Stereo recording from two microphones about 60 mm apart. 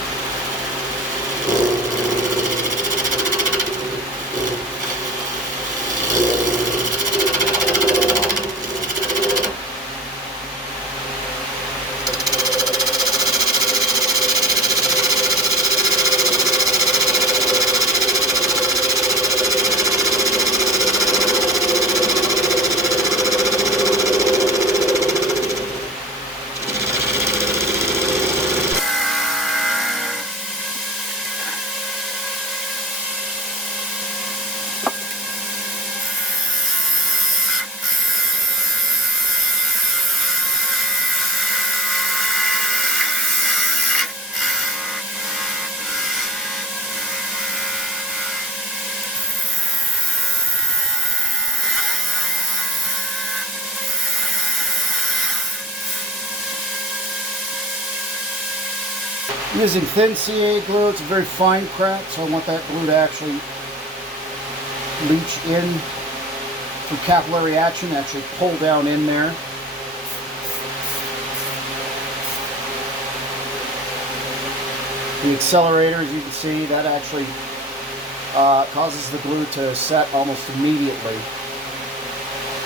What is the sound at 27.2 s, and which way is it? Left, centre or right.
Jackhammer, right.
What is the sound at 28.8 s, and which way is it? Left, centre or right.
Music, centre.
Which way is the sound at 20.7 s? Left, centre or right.
Right.